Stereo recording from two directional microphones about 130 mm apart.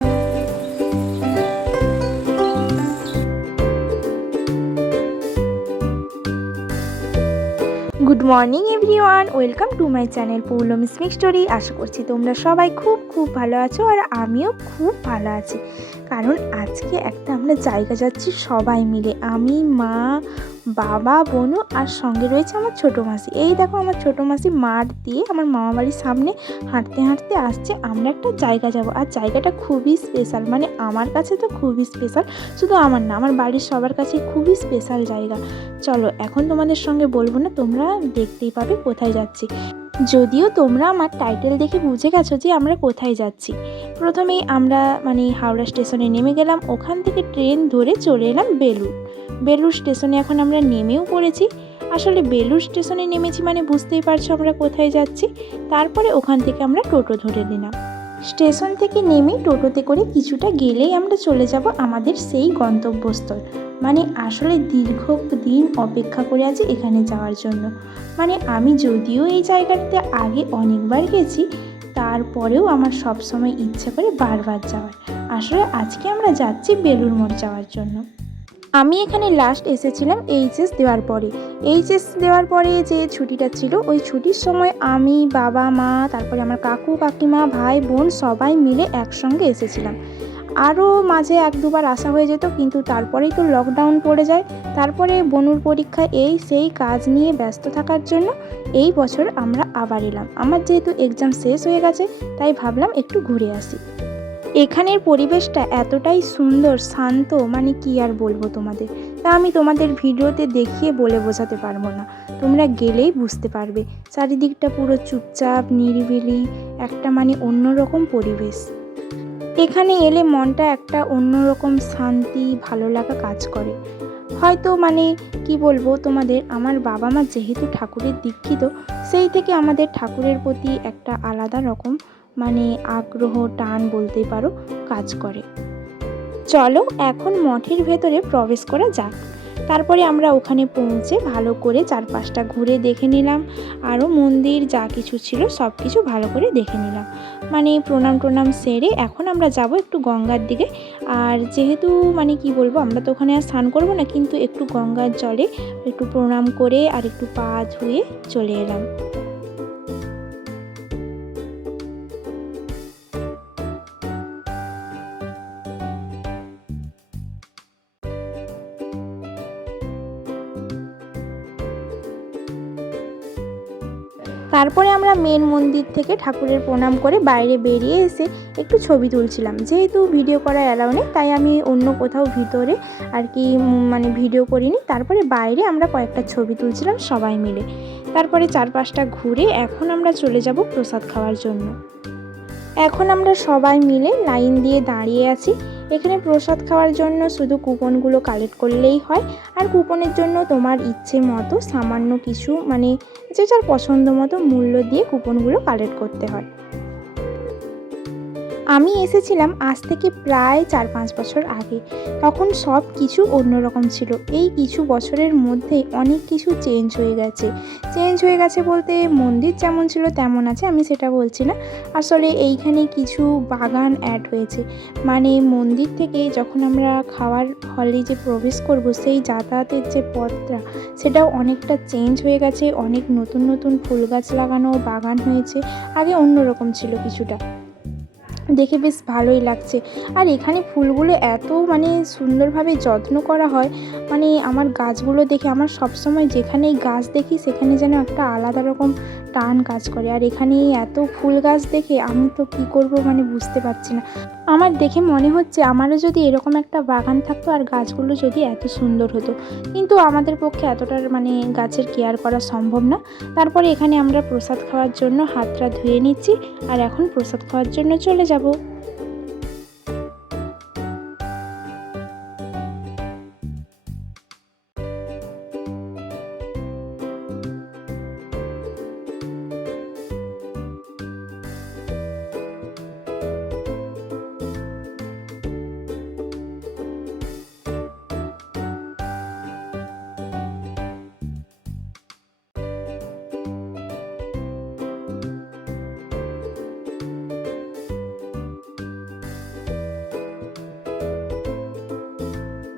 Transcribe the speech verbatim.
Good morning everyone, welcome to my channel পৌলমিস mix story. আশা করছি তোমরা সবাই খুব খুব ভালো আছো, আর আমিও খুব ভালো আছি। কারণ আজকে একটা আমরা জায়গা যাচ্ছি সবাই মিলে, আমি, মা, বাবা, বোনু আর সঙ্গে রয়েছে আমার ছোটো মাসি। এই দেখো আমার ছোটো মাসি মাঠ দিয়ে আমার মামা বাড়ির সামনে হাঁটতে হাঁটতে আসছে। আমরা একটা জায়গা যাব, আর জায়গাটা খুবই স্পেশাল, মানে আমার কাছে তো খুবই স্পেশাল, শুধু আমার না আমার বাড়ির সবার কাছে খুবই স্পেশাল জায়গা। চলো এখন তোমাদের সঙ্গে বলবো না, তোমরা দেখতেই পাবে কোথায় যাচ্ছি। যদিও তোমরা আমার টাইটেল দেখে বুঝে গেছো যে আমরা কোথায় যাচ্ছি। প্রথমেই আমরা মানে হাওড়া স্টেশনে নেমে গেলাম, ওখান থেকে ট্রেন ধরে চলে এলাম বেলুড়। বেলুড় স্টেশনে এখন আমরা নেমেও পড়েছি। আসলে বেলুড় স্টেশনে নেমেছি মানে বুঝতেই পারছো আমরা কোথায় যাচ্ছি। তারপরে ওখান থেকে আমরা টোটো ধরে নিলাম। স্টেশন থেকে নেমে টোটোতে করে কিছুটা গেলেই আমরা চলে যাব আমাদের সেই গন্তব্যস্থল। মানে আসলে দীর্ঘ দিন অপেক্ষা করে আছি এখানে যাওয়ার জন্য। মানে আমি যদিও এই জায়গাটাতে আগে অনেকবার গেছি, তারপরেও আমার সবসময় ইচ্ছা করে বারবার যাওয়ার। আসলে আজকে আমরা যাচ্ছি বেলুড় মঠ যাওয়ার জন্য। আমি এখানে লাস্ট এসেছিলাম এইচএস দেওয়ার পরে। এইচএস দেওয়ার পরে যে ছুটিটা ছিল, ওই ছুটির সময় আমি, বাবা, মা, তারপরে আমার কাকু কাকিমা, ভাই বোন সবাই মিলে একসঙ্গে এসেছিলাম। আরও মাঝে এক দুবার আসা হয়ে যেত, কিন্তু তারপরেই তো লকডাউন পড়ে যায়। তারপরে বনুর পরীক্ষা, এই সেই কাজ নিয়ে ব্যস্ত থাকার জন্য এই বছর আমরা আবার এলাম। আমার যেহেতু এক্সাম শেষ হয়ে গেছে, তাই ভাবলাম একটু ঘুরে আসি। এখানের পরিবেশটা এতটাই সুন্দর, শান্ত, মানে কি আর বলবো তোমাদের। তা আমি তোমাদের ভিডিওতে দেখিয়ে বলে বোঝাতে পারবো না, তোমরা গেলেই বুঝতে পারবে। চারিদিকটা পুরো চুপচাপ নিরিবিলি, একটা মানে অন্যরকম পরিবেশ। এখানে এলে মনটা একটা অন্যরকম শান্তি, ভালো লাগা কাজ করে। হয়তো মানে কি বলবো তোমাদের, আমার বাবা মা যেহেতু ঠাকুরের দীক্ষিত, সেই থেকে আমাদের ঠাকুরের প্রতি একটা আলাদা রকম মানে আগ্রহ, টান বলতেই পারো, কাজ করে। চলো এখন মঠের ভেতরে প্রবেশ করা যাক। তারপরে আমরা ওখানে পৌঁছে ভালো করে চারপাশটা ঘুরে দেখে নিলাম, আরও মন্দির যা কিছু ছিল সব কিছু ভালো করে দেখে নিলাম। মানে প্রণাম টনাম সেরে এখন আমরা যাব একটু গঙ্গার দিকে। আর যেহেতু মানে কি বলবো, আমরা তো ওখানে আর স্নান করবো না, কিন্তু একটু গঙ্গার জলে একটু প্রণাম করে আর একটু পা ধুয়ে চলে এলাম। তারপরে আমরা মেন মন্দির থেকে ঠাকুরের প্রণাম করে বাইরে বেরিয়ে এসে একটু ছবি তুলছিলাম। যেহেতু ভিডিও করা অ্যালাউ নেই তাই আমি অন্য কোথাও ভিতরে আর কি মানে ভিডিও করিনি। তারপরে বাইরে আমরা কয়েকটা ছবি তুলছিলাম সবাই মিলে। তারপরে চারপাশটা ঘুরে এখন আমরা চলে যাব প্রসাদ খাওয়ার জন্য। এখন আমরা সবাই মিলে লাইন দিয়ে দাঁড়িয়ে আছি। এখানে প্রসাদ খাওয়ার জন্য শুধু কুপনগুলো কালেক্ট করলেই হয়, আর কুপনের জন্য তোমার ইচ্ছে মতো সামান্য কিছু মানে যে যার পছন্দ মতো মূল্য দিয়ে কুপনগুলো কালেক্ট করতে হয়। আমি এসেছিলাম আজ থেকে প্রায় চার পাঁচ বছর আগে। তখন সব কিছু অন্যরকম ছিল। এই কিছু বছরের মধ্যে অনেক কিছু চেঞ্জ হয়ে গেছে। চেঞ্জ হয়ে গেছে বলতে মন্দির যেমন ছিল তেমন আছে, আমি সেটা বলছি না। আসলে এইখানে কিছু বাগান অ্যাড হয়েছে। মানে মন্দির থেকে যখন আমরা খাওয়ার হলে যে প্রবেশ করব সেই যাতায়াতের যে পথটা সেটাও অনেকটা চেঞ্জ হয়ে গেছে। অনেক নতুন নতুন ফুল গাছ লাগানো বাগান হয়েছে। আগে অন্যরকম ছিল কিছুটা, দেখে বেশ ভালোই লাগছে। আর এখানে ফুলগুলো এত মানে সুন্দরভাবে যত্ন করা হয়, মানে আমার গাছগুলো দেখে আমার সবসময় যেখানেই গাছ দেখি সেখানে যেন একটা আলাদা রকম টান কাজ করে। আর এখানে এত ফুল গাছ দেখে আমি তো কি করব মানে বুঝতে পারছি না। আমার দেখে মনে হচ্ছে আমারও যদি এরকম একটা বাগান থাকতো আর গাছগুলো যদি এত সুন্দর হতো, কিন্তু আমাদের পক্ষে এতটার মানে গাছের কেয়ার করা সম্ভব না। তারপরে এখানে আমরা প্রসাদ খাওয়ার জন্য হাতটা ধুয়ে নিচ্ছি আর এখন প্রসাদ খাওয়ার জন্য চলে যাব।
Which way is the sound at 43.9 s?
30° right (ahead or behind).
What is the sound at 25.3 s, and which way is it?
Speech, 15° right (ahead or behind).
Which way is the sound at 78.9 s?
35° right (ahead or behind).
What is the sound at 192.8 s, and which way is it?
Music, 45° right (ahead or behind).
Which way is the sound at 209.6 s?
30° right (ahead or behind).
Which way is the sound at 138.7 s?
50° right (ahead or behind).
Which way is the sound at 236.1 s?
15° right (ahead or behind).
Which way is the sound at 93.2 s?
25° right (ahead or behind).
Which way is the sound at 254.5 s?
40° right (ahead or behind).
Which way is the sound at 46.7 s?
35° right (ahead or behind).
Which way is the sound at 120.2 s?
10° right (ahead or behind).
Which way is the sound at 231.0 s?
30° right (ahead or behind).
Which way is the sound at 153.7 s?
30° right (ahead or behind).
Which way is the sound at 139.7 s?
40° right (ahead or behind).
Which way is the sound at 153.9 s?
45° right (ahead or behind).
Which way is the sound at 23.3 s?
30° right (ahead or behind).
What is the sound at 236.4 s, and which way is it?
A woman's voice, 25° right (ahead or behind).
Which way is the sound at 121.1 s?
10° right (ahead or behind).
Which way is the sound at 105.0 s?
30° right (ahead or behind).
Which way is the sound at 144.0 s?
30° right (ahead or behind).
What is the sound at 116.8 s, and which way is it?
Speech, 25° right (ahead or behind).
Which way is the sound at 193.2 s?
25° right (ahead or behind).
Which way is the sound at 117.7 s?
20° right (ahead or behind).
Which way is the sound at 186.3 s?
25° right (ahead or behind).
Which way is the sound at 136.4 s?
35° right (ahead or behind).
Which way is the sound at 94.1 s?
30° right (ahead or behind).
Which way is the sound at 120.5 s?
30° right (ahead or behind).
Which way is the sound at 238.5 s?
35° right (ahead or behind).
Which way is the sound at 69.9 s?
35° right (ahead or behind).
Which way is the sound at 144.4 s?
45° right (ahead or behind).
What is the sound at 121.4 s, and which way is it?
Speech, 20° right (ahead or behind).